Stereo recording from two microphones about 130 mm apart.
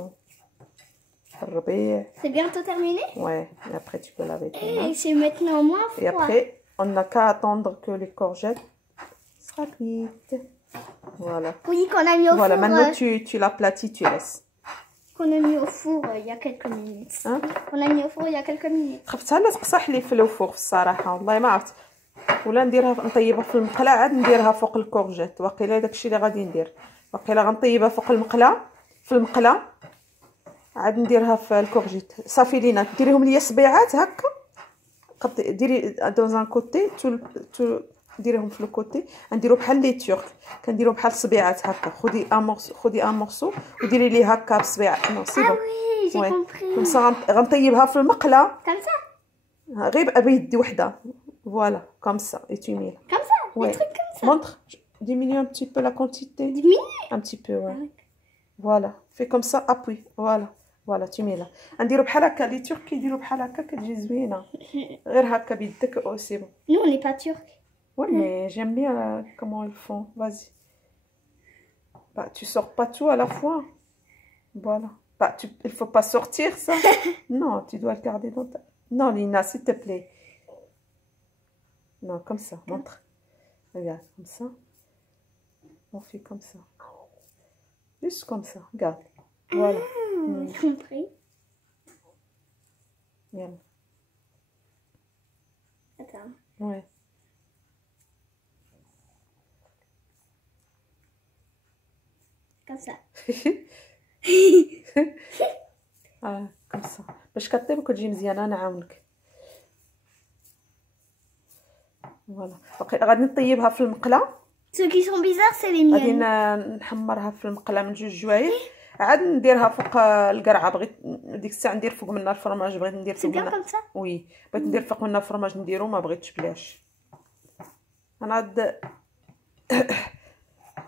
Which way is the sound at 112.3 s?
20° left (ahead or behind).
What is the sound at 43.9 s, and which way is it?
Speech, 20° left (ahead or behind).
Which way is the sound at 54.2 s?
30° left (ahead or behind).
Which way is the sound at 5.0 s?
40° right (ahead or behind).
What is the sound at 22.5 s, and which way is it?
Speech, 15° left (ahead or behind).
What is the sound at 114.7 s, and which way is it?
A woman's voice, 50° right (ahead or behind).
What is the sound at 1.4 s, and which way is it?
Speech, 20° left (ahead or behind).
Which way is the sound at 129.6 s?
20° left (ahead or behind).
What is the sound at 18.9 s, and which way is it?
Speech, 20° left (ahead or behind).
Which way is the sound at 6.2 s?
20° left (ahead or behind).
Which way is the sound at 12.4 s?
20° left (ahead or behind).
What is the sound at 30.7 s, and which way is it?
Speech, 15° left (ahead or behind).